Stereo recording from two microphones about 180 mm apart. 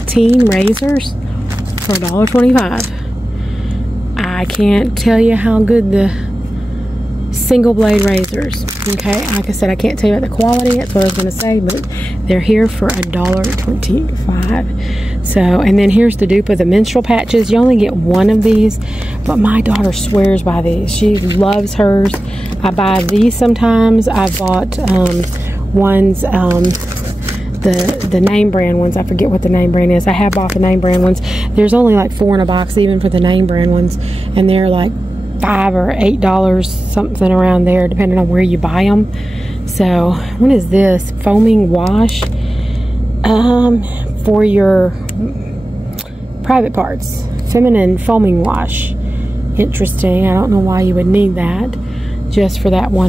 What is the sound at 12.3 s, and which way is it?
Speech, centre (ahead or behind).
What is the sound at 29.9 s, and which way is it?
Speech, 5° left (ahead or behind).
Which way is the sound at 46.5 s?
5° right (ahead or behind).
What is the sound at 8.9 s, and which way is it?
Speech, 5° right (ahead or behind).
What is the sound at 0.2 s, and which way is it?
Speech, centre (ahead or behind).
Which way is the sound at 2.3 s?
10° left (ahead or behind).